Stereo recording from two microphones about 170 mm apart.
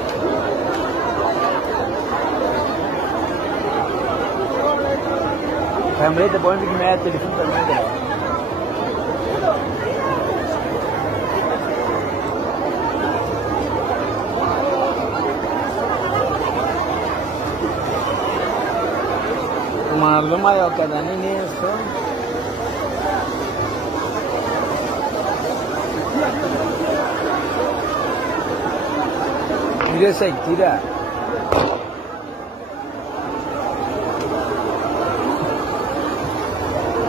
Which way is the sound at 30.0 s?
55° left (ahead or behind).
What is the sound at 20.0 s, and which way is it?
Speech, 35° left (ahead or behind).